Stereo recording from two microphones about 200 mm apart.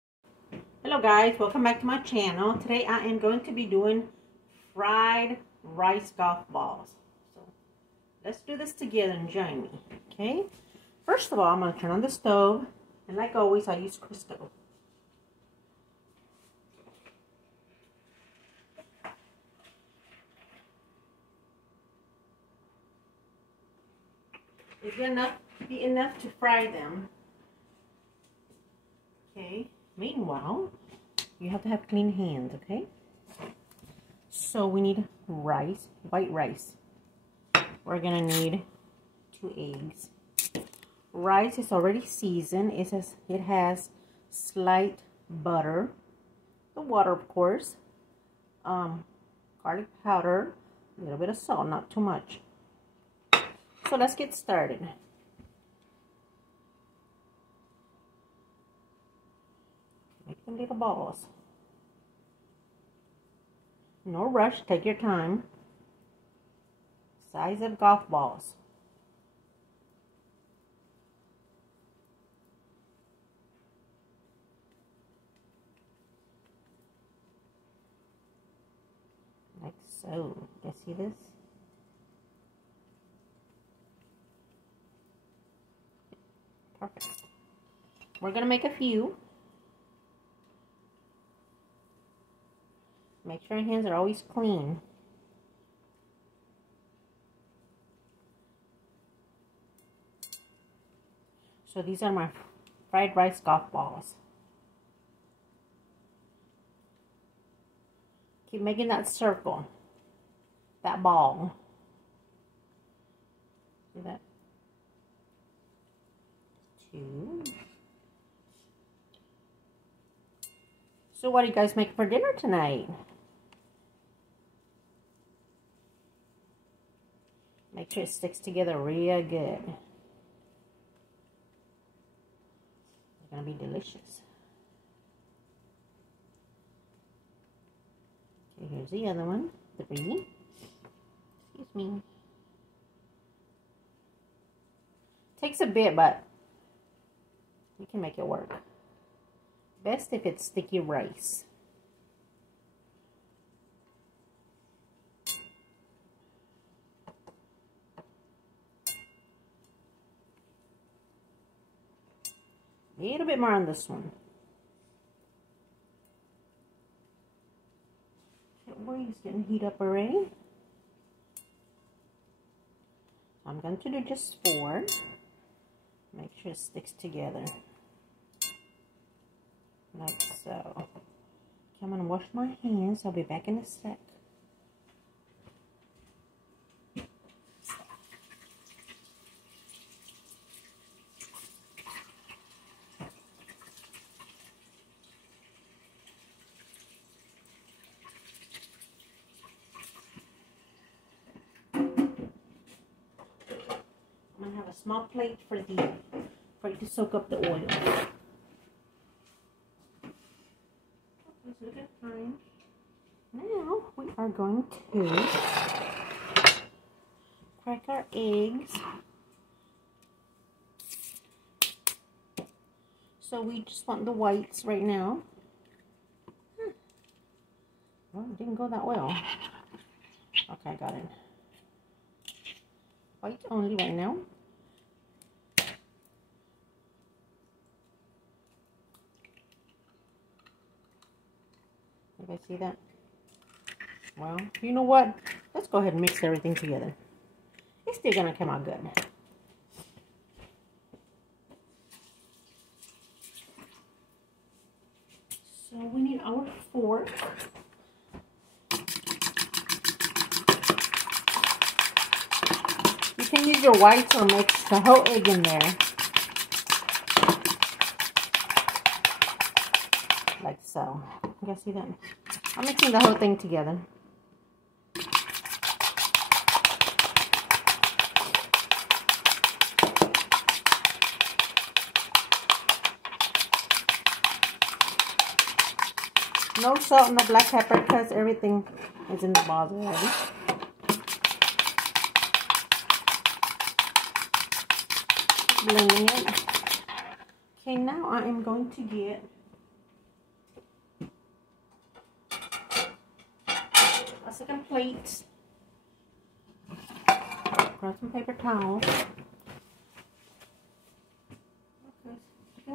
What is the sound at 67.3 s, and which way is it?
A woman's voice, 10° right (ahead or behind).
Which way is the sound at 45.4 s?
10° right (ahead or behind).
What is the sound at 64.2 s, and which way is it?
Speech, 10° right (ahead or behind).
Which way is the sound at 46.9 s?
5° right (ahead or behind).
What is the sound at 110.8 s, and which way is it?
Speech, 10° right (ahead or behind).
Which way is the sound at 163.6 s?
10° left (ahead or behind).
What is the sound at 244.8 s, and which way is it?
Speech, 10° right (ahead or behind).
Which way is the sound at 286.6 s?
10° right (ahead or behind).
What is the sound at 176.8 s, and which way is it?
Speech, 15° right (ahead or behind).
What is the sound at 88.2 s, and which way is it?
Speech, 25° right (ahead or behind).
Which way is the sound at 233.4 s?
5° right (ahead or behind).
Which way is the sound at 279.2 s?
Centre (ahead or behind).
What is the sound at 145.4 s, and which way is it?
A woman's voice, 10° right (ahead or behind).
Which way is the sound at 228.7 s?
5° right (ahead or behind).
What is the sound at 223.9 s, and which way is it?
Speech, 5° right (ahead or behind).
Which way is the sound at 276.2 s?
5° left (ahead or behind).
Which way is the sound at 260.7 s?
5° left (ahead or behind).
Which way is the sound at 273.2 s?
10° right (ahead or behind).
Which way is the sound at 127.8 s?
10° right (ahead or behind).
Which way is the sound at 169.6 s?
10° right (ahead or behind).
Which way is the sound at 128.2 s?
10° right (ahead or behind).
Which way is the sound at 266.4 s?
Centre (ahead or behind).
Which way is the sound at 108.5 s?
15° right (ahead or behind).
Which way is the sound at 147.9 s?
10° right (ahead or behind).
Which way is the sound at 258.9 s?
5° right (ahead or behind).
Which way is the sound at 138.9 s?
10° right (ahead or behind).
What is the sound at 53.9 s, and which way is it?
Speech, 10° right (ahead or behind).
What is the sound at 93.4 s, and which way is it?
Speech, 15° right (ahead or behind).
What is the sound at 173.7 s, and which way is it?
Speech, 15° right (ahead or behind).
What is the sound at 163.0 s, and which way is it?
Speech, 10° right (ahead or behind).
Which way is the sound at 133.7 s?
10° right (ahead or behind).